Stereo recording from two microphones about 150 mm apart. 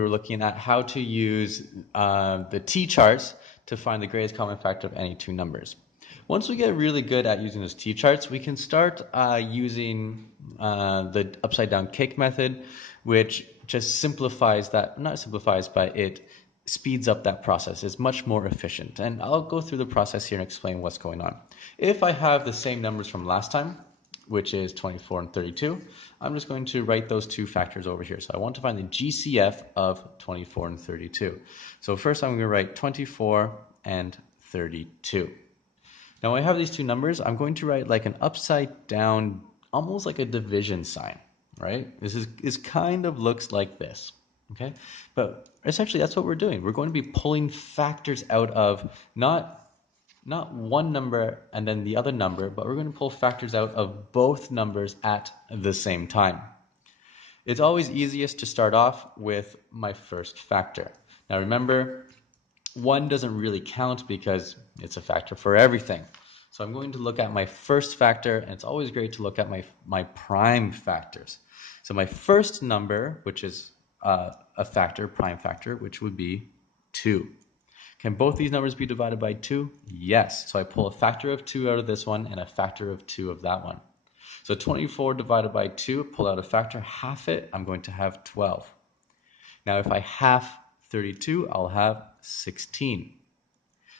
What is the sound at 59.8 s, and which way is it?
A man's voice, 40° left (ahead or behind).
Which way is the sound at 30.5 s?
55° left (ahead or behind).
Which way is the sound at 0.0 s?
60° left (ahead or behind).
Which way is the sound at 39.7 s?
45° left (ahead or behind).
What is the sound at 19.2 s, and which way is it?
Speech, 40° left (ahead or behind).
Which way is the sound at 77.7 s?
60° left (ahead or behind).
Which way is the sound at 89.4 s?
50° left (ahead or behind).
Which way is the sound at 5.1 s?
50° left (ahead or behind).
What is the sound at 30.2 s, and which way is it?
Speech, 40° left (ahead or behind).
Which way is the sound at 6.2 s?
45° left (ahead or behind).